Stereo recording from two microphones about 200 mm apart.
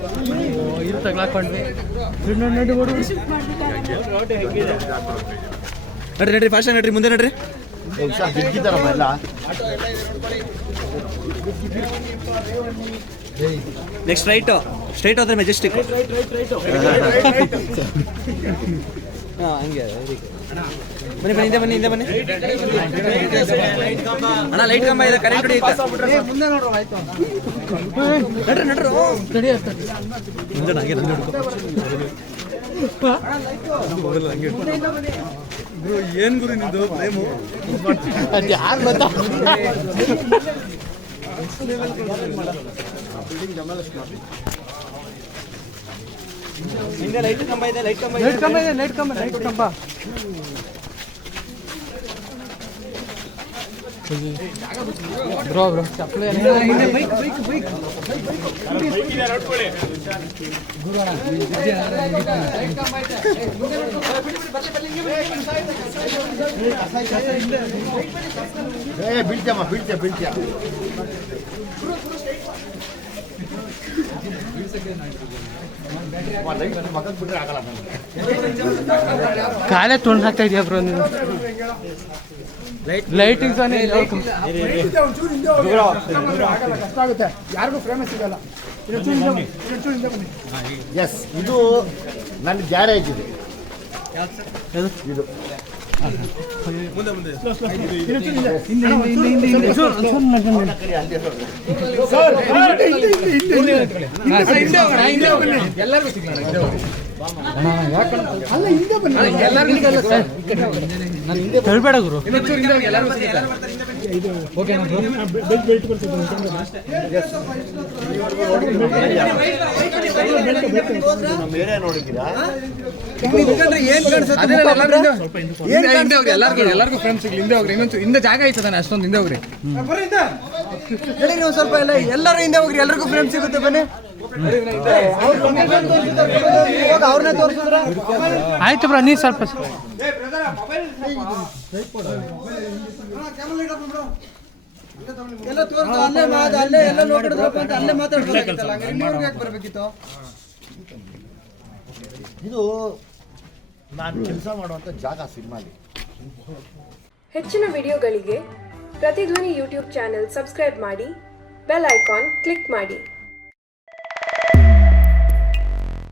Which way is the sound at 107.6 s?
30° right (ahead or behind).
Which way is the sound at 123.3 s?
55° left (ahead or behind).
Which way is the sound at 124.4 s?
55° right (ahead or behind).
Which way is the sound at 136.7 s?
15° right (ahead or behind).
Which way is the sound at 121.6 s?
Centre (ahead or behind).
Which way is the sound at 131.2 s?
20° left (ahead or behind).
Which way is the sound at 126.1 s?
55° right (ahead or behind).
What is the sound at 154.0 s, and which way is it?
A woman's voice, centre (ahead or behind).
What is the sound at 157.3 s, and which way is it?
A woman's voice, centre (ahead or behind).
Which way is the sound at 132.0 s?
Centre (ahead or behind).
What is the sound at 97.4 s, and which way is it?
Speech, 55° right (ahead or behind).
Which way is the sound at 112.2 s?
50° right (ahead or behind).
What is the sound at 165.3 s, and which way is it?
Music, centre (ahead or behind).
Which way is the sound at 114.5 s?
30° right (ahead or behind).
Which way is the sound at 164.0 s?
Centre (ahead or behind).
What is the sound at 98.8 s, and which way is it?
Speech, 45° right (ahead or behind).